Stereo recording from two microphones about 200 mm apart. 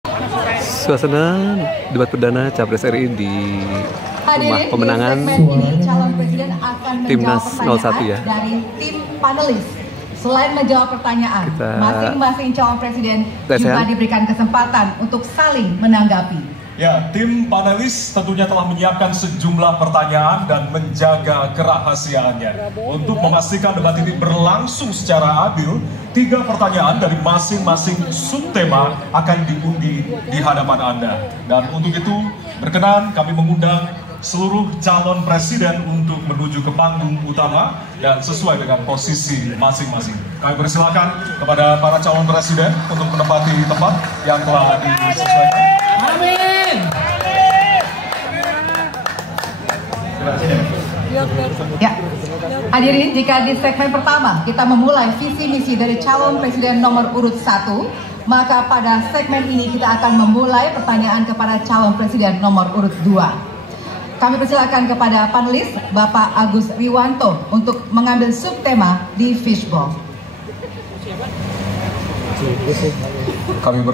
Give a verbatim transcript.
Suasana debat perdana Capres R I di rumah pemenangan Timnas nol satu ya. Dari tim panelis, selain menjawab pertanyaan, masing-masing calon presiden juga diberikan kesempatan untuk saling menanggapi. Ya, tim panelis tentunya telah menyiapkan sejumlah pertanyaan dan menjaga kerahasiaannya. Untuk memastikan debat ini berlangsung secara adil, tiga pertanyaan dari masing-masing subtema akan diundi di hadapan Anda. Dan untuk itu, berkenan kami mengundang seluruh calon presiden untuk menuju ke panggung utama dan sesuai dengan posisi masing-masing. Kami persilakan kepada para calon presiden untuk menempati tempat yang telah disesuaikan. Amin. Ya, hadirin, jika di segmen pertama kita memulai visi misi dari calon presiden nomor urut satu, maka pada segmen ini kita akan memulai pertanyaan kepada calon presiden nomor urut dua. Kami persilakan kepada panelis Bapak Agus Riwanto untuk mengambil subtema di fishbowl. Kami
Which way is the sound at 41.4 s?
30° right (ahead or behind).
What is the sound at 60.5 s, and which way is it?
Speech, 20° right (ahead or behind).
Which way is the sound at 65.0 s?
15° right (ahead or behind).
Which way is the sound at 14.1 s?
40° right (ahead or behind).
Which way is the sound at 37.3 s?
35° right (ahead or behind).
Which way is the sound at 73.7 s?
15° right (ahead or behind).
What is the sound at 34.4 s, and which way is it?
Speech, 45° right (ahead or behind).